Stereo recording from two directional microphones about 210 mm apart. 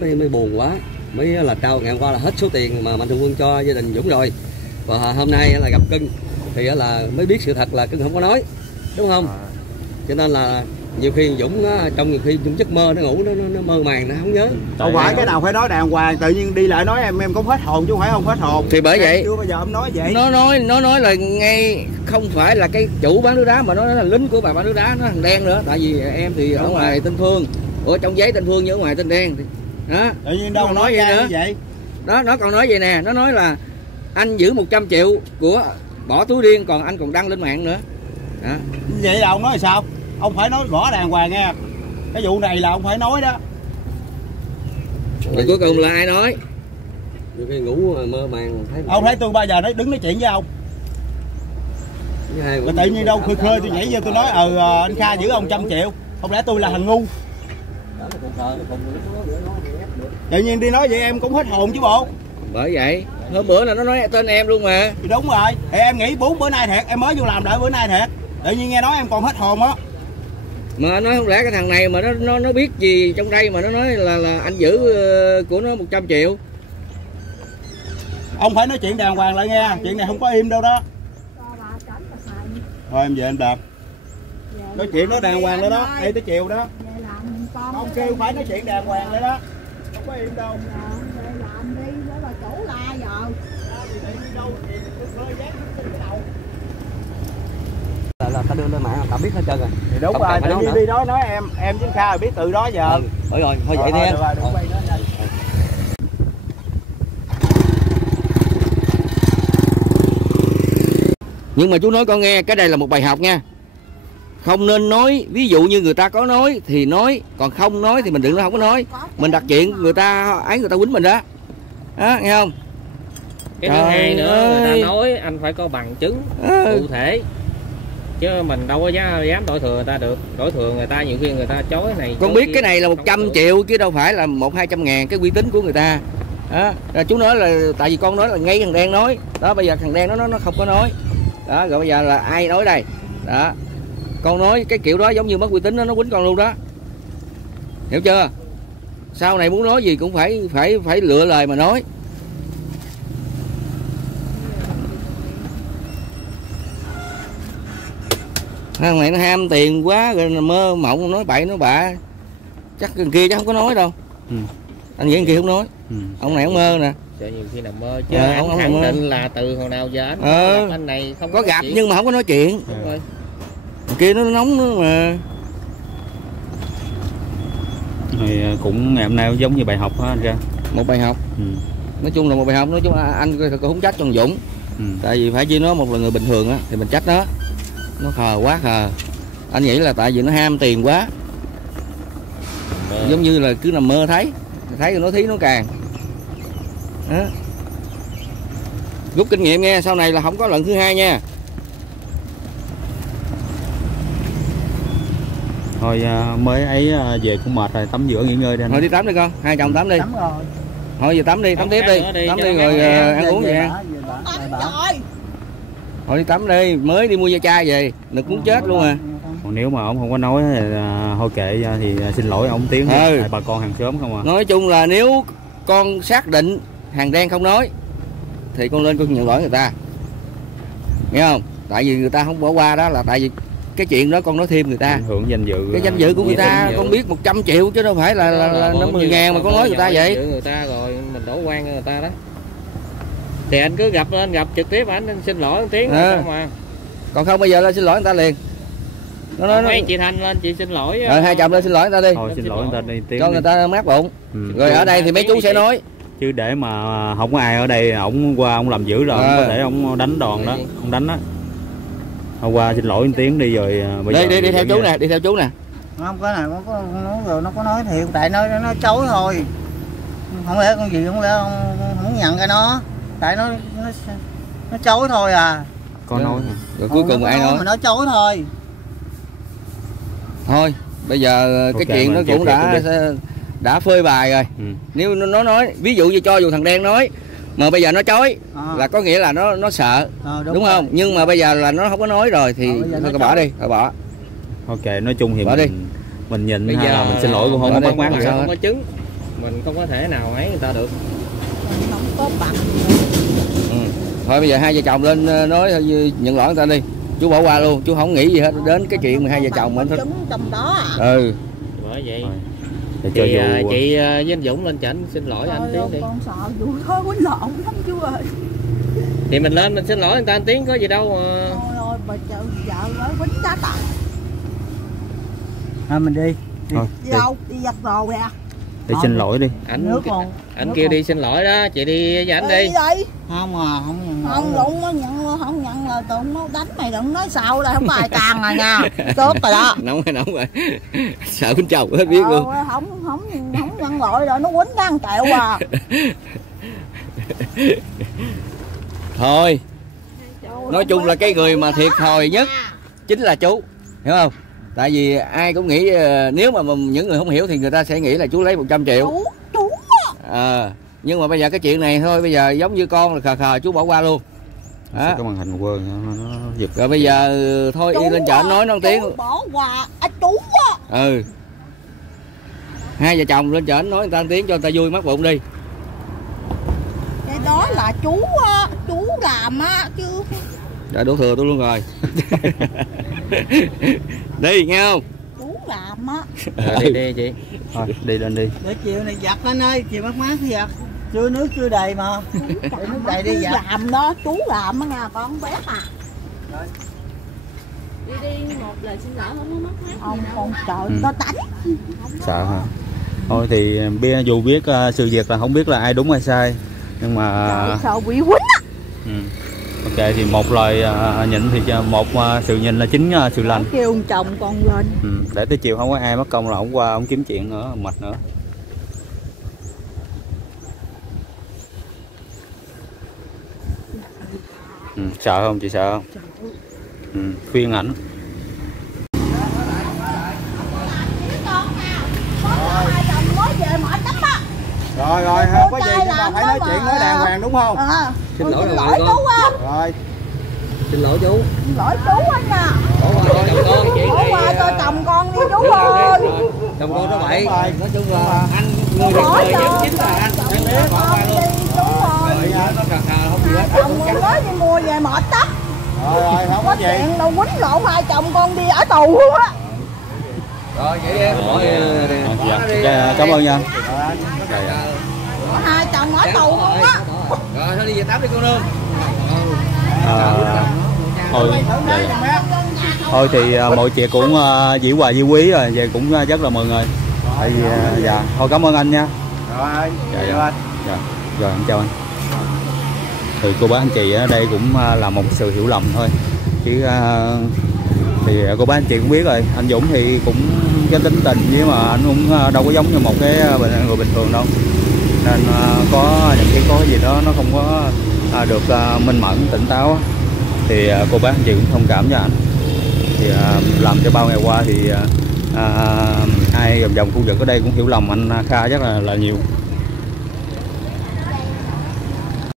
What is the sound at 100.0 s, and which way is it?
Speech, centre (ahead or behind).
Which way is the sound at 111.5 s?
50° right (ahead or behind).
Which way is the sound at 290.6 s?
50° right (ahead or behind).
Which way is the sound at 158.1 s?
25° right (ahead or behind).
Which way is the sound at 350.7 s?
35° right (ahead or behind).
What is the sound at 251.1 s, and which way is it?
Speech, 45° right (ahead or behind).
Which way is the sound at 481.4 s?
15° left (ahead or behind).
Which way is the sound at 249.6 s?
35° left (ahead or behind).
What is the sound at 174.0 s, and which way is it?
Speech, 35° right (ahead or behind).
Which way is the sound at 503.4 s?
15° left (ahead or behind).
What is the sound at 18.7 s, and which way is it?
Speech, 50° left (ahead or behind).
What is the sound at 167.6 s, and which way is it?
Speech, 45° left (ahead or behind).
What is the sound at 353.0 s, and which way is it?
Speech, 50° right (ahead or behind).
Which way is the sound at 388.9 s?
50° right (ahead or behind).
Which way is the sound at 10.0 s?
55° left (ahead or behind).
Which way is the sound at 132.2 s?
45° right (ahead or behind).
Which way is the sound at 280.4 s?
50° right (ahead or behind).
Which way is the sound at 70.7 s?
50° left (ahead or behind).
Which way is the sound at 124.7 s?
45° left (ahead or behind).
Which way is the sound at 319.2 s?
45° left (ahead or behind).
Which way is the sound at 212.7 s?
45° right (ahead or behind).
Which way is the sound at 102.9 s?
40° left (ahead or behind).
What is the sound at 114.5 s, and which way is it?
Speech, 50° right (ahead or behind).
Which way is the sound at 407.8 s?
10° right (ahead or behind).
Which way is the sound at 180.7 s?
45° right (ahead or behind).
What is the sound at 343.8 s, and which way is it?
Speech, 15° right (ahead or behind).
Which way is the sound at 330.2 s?
45° left (ahead or behind).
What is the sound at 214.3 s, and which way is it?
Speech, 20° right (ahead or behind).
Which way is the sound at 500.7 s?
Centre (ahead or behind).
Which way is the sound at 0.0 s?
55° left (ahead or behind).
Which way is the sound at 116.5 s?
55° right (ahead or behind).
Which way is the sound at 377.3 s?
40° left (ahead or behind).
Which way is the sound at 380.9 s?
55° right (ahead or behind).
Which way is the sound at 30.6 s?
55° left (ahead or behind).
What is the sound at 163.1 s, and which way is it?
Speech, 40° right (ahead or behind).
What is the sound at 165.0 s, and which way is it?
Speech, 40° right (ahead or behind).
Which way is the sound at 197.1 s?
45° right (ahead or behind).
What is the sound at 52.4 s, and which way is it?
Speech, 55° left (ahead or behind).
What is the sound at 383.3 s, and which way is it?
A man's voice, 45° right (ahead or behind).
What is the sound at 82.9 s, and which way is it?
A man's voice, 35° left (ahead or behind).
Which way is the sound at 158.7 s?
45° right (ahead or behind).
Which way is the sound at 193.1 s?
45° right (ahead or behind).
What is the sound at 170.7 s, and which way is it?
Speech, 45° left (ahead or behind).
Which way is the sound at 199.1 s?
45° right (ahead or behind).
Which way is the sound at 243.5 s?
40° left (ahead or behind).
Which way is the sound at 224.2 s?
40° right (ahead or behind).